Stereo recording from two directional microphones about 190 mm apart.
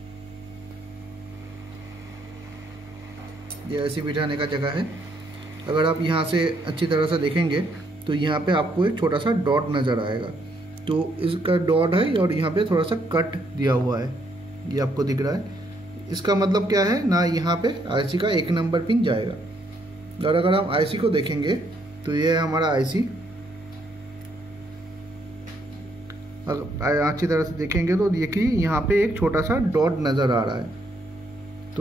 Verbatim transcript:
ये ऐसी बिठाने का जगह है। अगर आप यहाँ से अच्छी तरह से देखेंगे तो यहाँ पे आपको एक छोटा सा डॉट नज़र आएगा, तो इसका डॉट है और यहाँ पे थोड़ा सा कट दिया हुआ है, ये आपको दिख रहा है। इसका मतलब क्या है ना, यहाँ पे आईसी का एक नंबर पिन जाएगा। और अगर हम आईसी को देखेंगे तो ये है हमारा आईसी। अगर अच्छी तरह से देखेंगे तो देखिए यहाँ पे एक छोटा सा डॉट नज़र आ रहा है।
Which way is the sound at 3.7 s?
25° right (ahead or behind).